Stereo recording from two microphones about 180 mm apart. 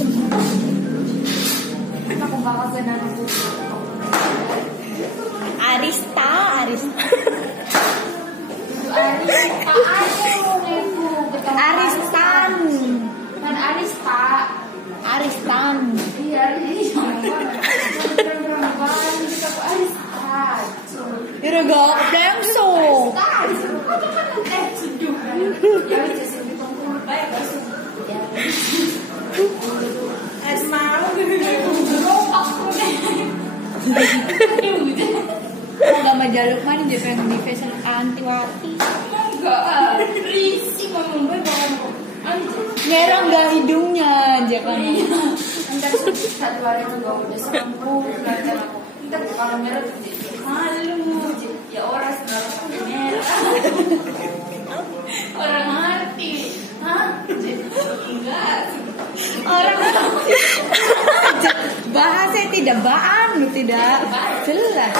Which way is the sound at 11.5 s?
55° right (ahead or behind).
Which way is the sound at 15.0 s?
35° right (ahead or behind).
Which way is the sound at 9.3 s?
15° left (ahead or behind).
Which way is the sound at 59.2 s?
40° right (ahead or behind).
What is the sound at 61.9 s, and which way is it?
A woman's voice, 60° right (ahead or behind).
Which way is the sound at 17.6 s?
Centre (ahead or behind).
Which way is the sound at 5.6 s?
40° right (ahead or behind).